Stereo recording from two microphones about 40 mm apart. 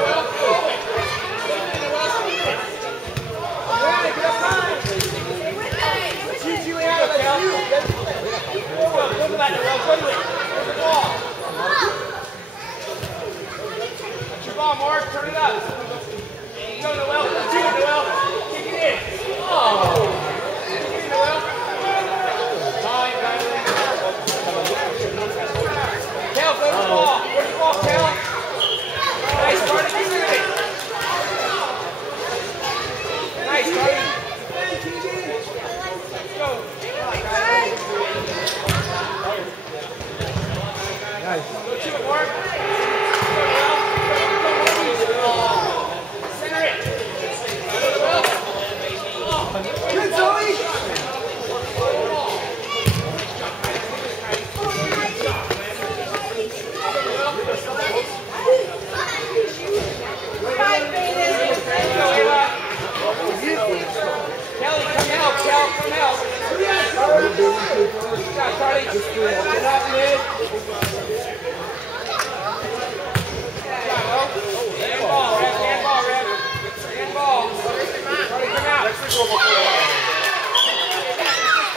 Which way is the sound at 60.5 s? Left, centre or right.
Left.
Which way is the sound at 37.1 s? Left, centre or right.
Left.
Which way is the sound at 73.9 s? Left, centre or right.
Left.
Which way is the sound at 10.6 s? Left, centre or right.
Left.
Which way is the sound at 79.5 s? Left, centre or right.
Left.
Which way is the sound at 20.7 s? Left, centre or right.
Left.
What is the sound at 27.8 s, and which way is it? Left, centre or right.
Basketball bounce, left.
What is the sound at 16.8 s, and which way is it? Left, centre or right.
Chatter, left.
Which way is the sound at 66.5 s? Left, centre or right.
Right.